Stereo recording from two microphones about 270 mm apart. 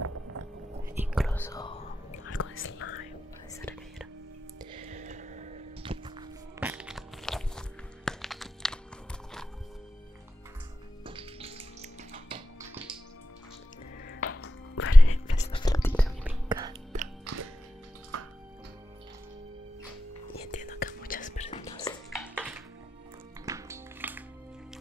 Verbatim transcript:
incluso alcuni slime, può essere vero. Guardate, questa platita mi encanta. Y entiendo que a muchas personas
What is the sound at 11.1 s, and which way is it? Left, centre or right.
Music, right.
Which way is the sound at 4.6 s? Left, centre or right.
Right.